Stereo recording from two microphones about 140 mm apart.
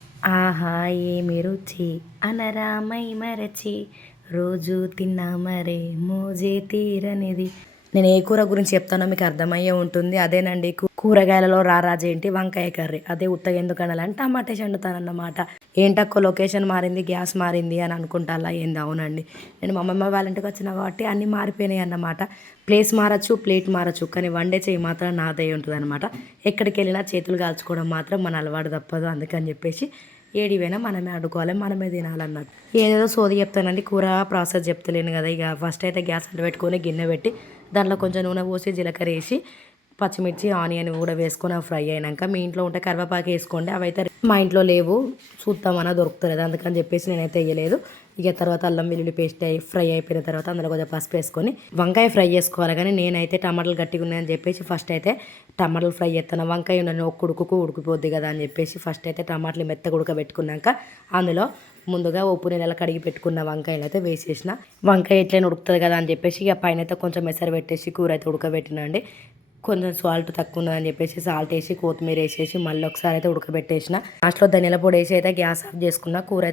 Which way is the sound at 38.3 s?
10° left (ahead or behind).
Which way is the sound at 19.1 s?
5° left (ahead or behind).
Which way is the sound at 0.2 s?
15° left (ahead or behind).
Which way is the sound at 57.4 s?
15° left (ahead or behind).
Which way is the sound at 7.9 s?
30° left (ahead or behind).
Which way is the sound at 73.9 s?
35° left (ahead or behind).